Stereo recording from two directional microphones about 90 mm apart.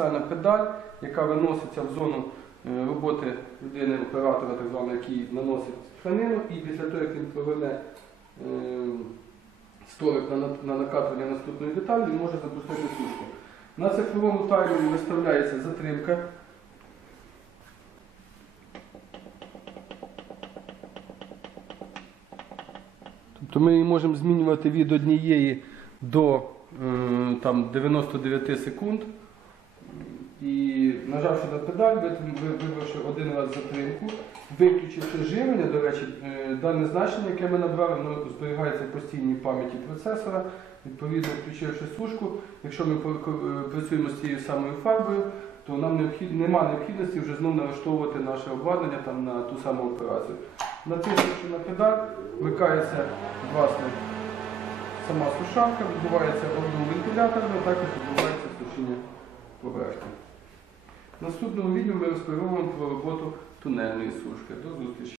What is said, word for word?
Педаль, яка виноситься в зону роботи людини, оператора, так званого, який наносить тканину, і після того, як він поверне столик на накатування наступної деталі, він може запустити сушку. На цифровому таймері виставляється затримка. Тобто ми її можемо змінювати від однієї до там, дев'яноста дев'яти секунд. І нажавши на педаль, вибравши один раз затримку, виключивши живлення, до речі, дане значення, яке ми набрали, воно зберігається в постійній пам'яті процесора. Відповідно, включивши сушку, якщо ми працюємо з цією самою фарбою, то нам необхід... немає необхідності вже знову налаштовувати наше обладнання там, на ту саму операцію. Натиснувши на педаль, вмикається власне сама сушарка, відбувається обдув вентилятора, а також відбувається сушіння поверхні. В наступному відео ми розповімо про роботу тунельної сушки. До зустрічі!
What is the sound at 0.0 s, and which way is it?
A man's voice, 5° right (ahead or behind).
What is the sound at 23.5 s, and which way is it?
A man's voice, 20° right (ahead or behind).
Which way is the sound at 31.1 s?
5° right (ahead or behind).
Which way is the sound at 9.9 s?
Centre (ahead or behind).